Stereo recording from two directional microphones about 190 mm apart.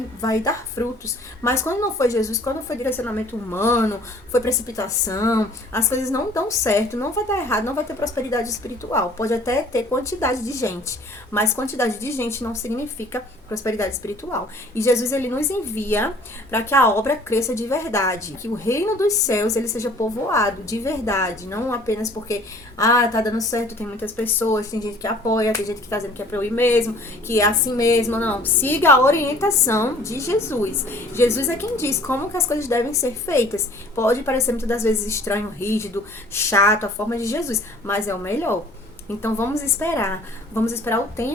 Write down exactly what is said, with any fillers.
vai dar frutos. Mas quando não foi Jesus, quando foi direcionamento humano, foi precipitação, as coisas não dão certo, não vai dar errado, não vai ter prosperidade espiritual. Pode até ter quantidade de gente, mas quantidade de gente não significa prosperidade espiritual. E Jesus, ele nos envia para que a obra cresça de verdade, que o reino dos céus, ele seja povoado de verdade, não apenas porque, ah, tá dando certo, tem muitas pessoas, tem gente que apoia, tem gente que tá dizendo que é pra eu ir mesmo, que é assim mesmo. Não, siga a orientação de Jesus. Jesus é quem diz como que as coisas devem ser feitas. Pode parecer muitas das vezes estranho, rígido, chato, a forma de Jesus, mas é o melhor. Então vamos esperar, vamos esperar o tempo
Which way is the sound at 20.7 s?
15° left (ahead or behind).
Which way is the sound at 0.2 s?
15° left (ahead or behind).